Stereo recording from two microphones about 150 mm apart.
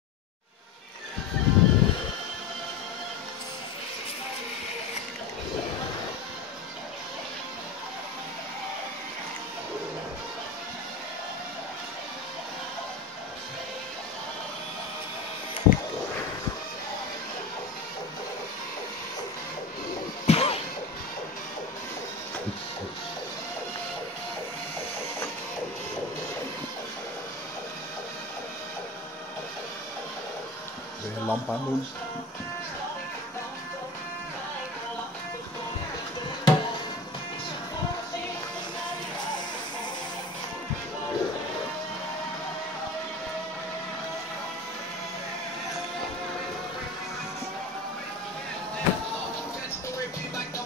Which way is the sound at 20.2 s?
45° left (ahead or behind).